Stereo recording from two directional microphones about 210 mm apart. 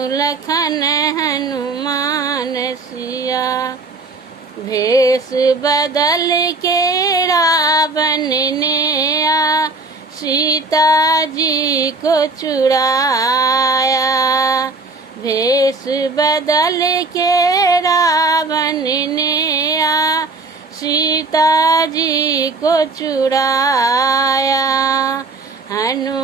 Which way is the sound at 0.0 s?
15° left (ahead or behind).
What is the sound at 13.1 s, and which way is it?
Female singing, 15° left (ahead or behind).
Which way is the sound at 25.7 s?
15° left (ahead or behind).